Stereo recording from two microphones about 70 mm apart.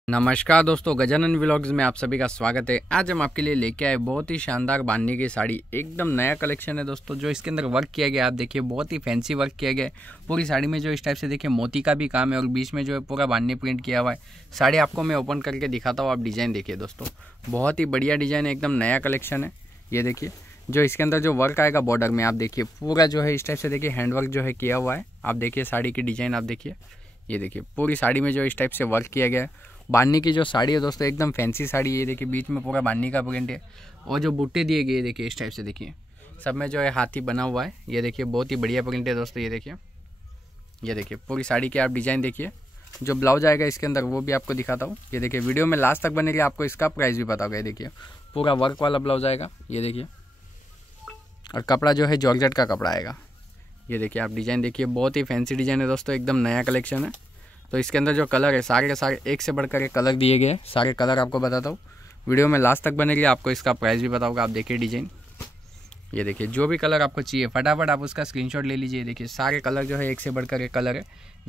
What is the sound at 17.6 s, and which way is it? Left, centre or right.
Speech, centre.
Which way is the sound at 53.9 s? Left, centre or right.
Left.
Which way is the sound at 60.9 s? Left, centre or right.
Left.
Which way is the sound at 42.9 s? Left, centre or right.
Left.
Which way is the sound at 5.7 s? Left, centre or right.
Left.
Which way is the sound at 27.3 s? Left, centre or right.
Left.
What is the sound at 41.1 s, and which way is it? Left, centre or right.
Speech, centre.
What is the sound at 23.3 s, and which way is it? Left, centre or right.
Speech, left.